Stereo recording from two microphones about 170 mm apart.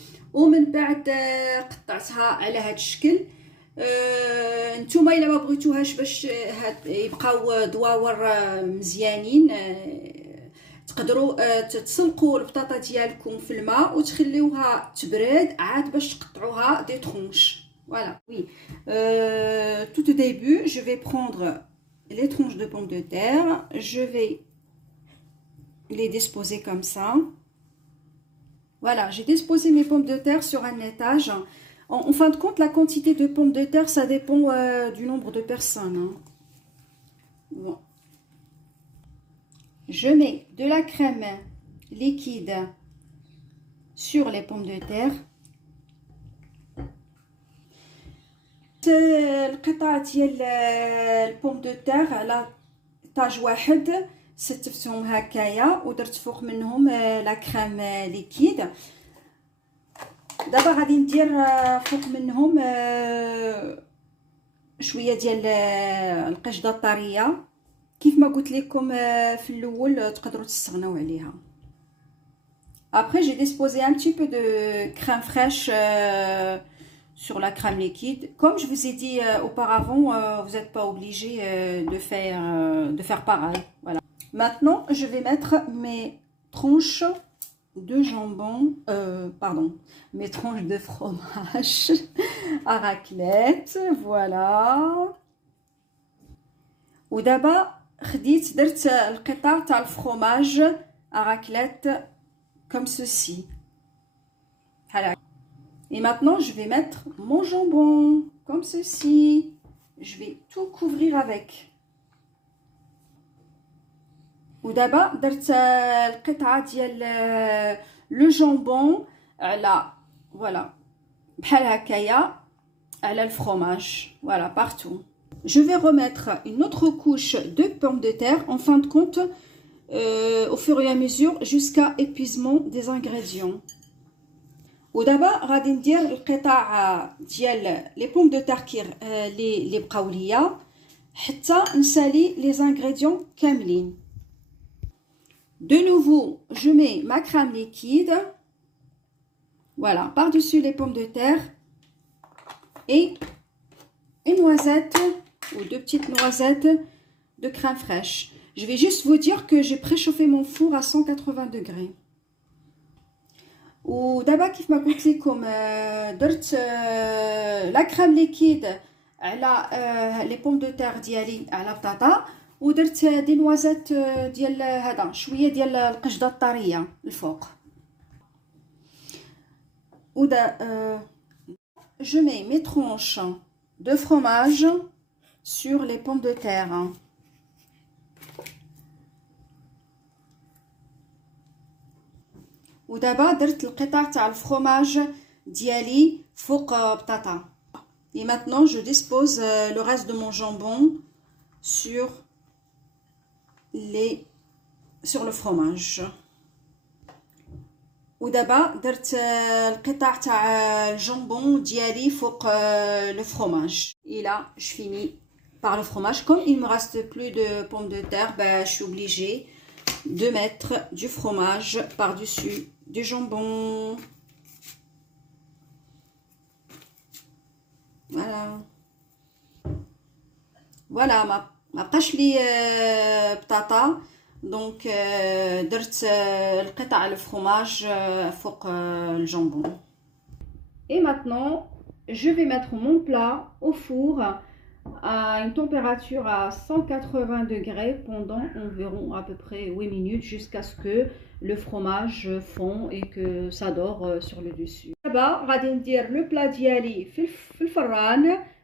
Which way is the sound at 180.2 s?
40° right (ahead or behind).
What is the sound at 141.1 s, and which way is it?
A woman's voice, 35° right (ahead or behind).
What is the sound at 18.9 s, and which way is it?
Speech, 50° right (ahead or behind).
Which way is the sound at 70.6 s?
50° right (ahead or behind).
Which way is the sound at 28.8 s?
45° right (ahead or behind).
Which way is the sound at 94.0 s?
35° right (ahead or behind).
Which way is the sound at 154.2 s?
35° right (ahead or behind).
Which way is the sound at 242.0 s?
45° right (ahead or behind).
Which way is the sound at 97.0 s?
40° right (ahead or behind).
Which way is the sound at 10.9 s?
55° right (ahead or behind).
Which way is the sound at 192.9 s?
45° right (ahead or behind).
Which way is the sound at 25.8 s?
55° right (ahead or behind).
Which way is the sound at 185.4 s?
40° right (ahead or behind).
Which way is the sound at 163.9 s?
35° right (ahead or behind).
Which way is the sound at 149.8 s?
45° right (ahead or behind).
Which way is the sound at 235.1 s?
40° right (ahead or behind).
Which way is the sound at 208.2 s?
40° right (ahead or behind).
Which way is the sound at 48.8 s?
45° right (ahead or behind).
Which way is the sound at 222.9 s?
45° right (ahead or behind).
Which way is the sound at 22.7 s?
50° right (ahead or behind).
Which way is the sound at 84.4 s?
20° right (ahead or behind).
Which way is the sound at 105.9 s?
35° right (ahead or behind).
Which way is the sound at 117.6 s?
35° right (ahead or behind).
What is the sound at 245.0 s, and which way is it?
Speech, 45° right (ahead or behind).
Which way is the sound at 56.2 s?
35° right (ahead or behind).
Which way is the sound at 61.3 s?
40° right (ahead or behind).